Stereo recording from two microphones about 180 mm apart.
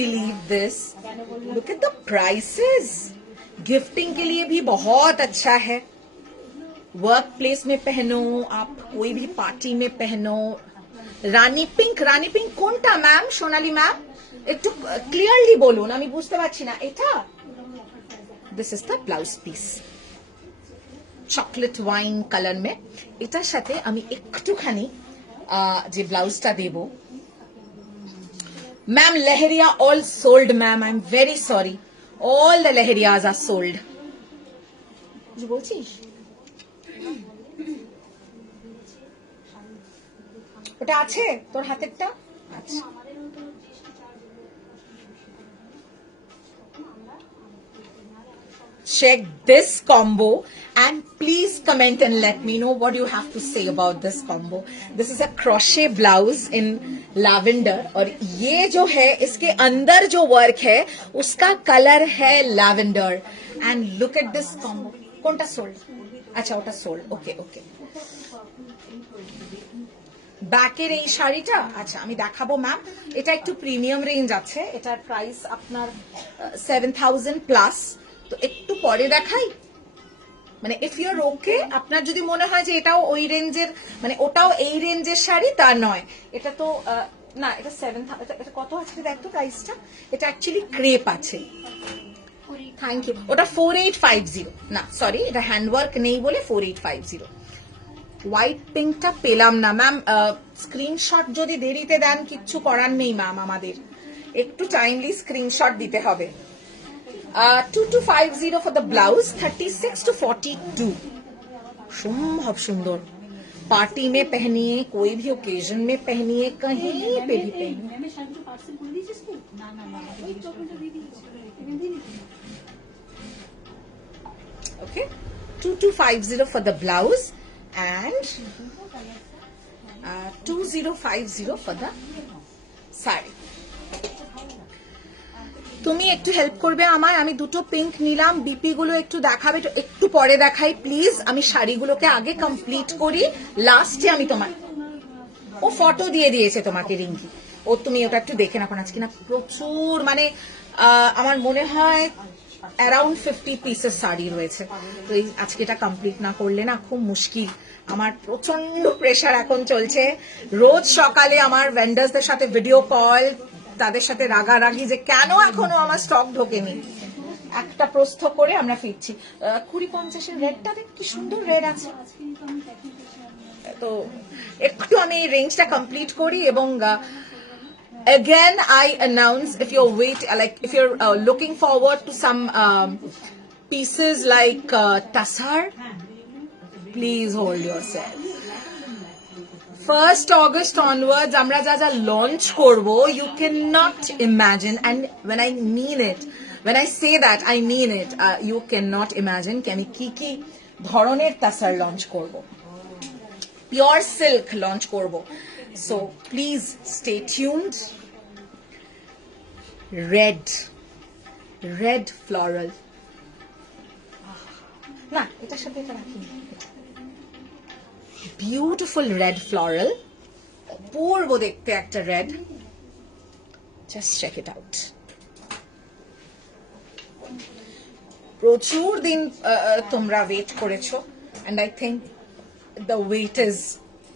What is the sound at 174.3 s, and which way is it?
A woman's voice, 15° right (ahead or behind).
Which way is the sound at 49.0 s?
20° right (ahead or behind).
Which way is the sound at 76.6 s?
15° right (ahead or behind).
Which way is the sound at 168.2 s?
20° right (ahead or behind).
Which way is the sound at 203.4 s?
20° right (ahead or behind).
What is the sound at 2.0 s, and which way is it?
A woman's voice, 15° right (ahead or behind).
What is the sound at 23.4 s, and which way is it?
A woman's voice, 15° right (ahead or behind).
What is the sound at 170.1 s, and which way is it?
A woman's voice, 20° right (ahead or behind).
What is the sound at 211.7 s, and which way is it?
Speech, 15° right (ahead or behind).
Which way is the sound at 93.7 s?
15° right (ahead or behind).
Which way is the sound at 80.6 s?
20° right (ahead or behind).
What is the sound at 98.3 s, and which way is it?
A woman's voice, 20° right (ahead or behind).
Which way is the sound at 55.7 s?
20° right (ahead or behind).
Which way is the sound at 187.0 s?
15° right (ahead or behind).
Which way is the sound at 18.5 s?
15° right (ahead or behind).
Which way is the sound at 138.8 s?
20° right (ahead or behind).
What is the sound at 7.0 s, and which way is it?
A woman's voice, 15° right (ahead or behind).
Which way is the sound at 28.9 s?
20° right (ahead or behind).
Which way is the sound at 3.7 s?
15° right (ahead or behind).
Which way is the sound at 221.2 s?
15° right (ahead or behind).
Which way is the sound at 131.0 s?
15° right (ahead or behind).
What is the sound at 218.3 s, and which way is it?
Speech, 20° right (ahead or behind).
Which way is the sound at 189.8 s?
15° right (ahead or behind).